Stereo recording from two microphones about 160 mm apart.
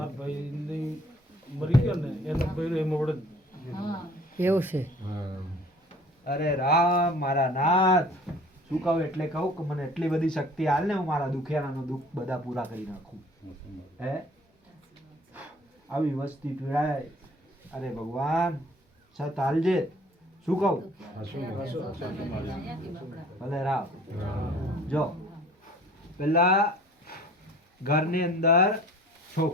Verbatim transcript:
ભાઈ મરી ગયો ને એનો ભાઈ એમ ઓળખ એવું છે. અરે રામ મારા નાથ શું કહું એટલે કહું કે મને એટલી બધી શક્તિ હાલ ને હું મારા દુખિયારાનો દુઃખ બધા પૂરા કરી નાખું. હે આવી વસ્તી પીડાય. અરે ભગવાન સત હાલજે. શું કહું ભલે રામ. જો પેલા ઘરની અંદર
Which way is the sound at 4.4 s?
15° right (ahead or behind).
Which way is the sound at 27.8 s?
70° left (ahead or behind).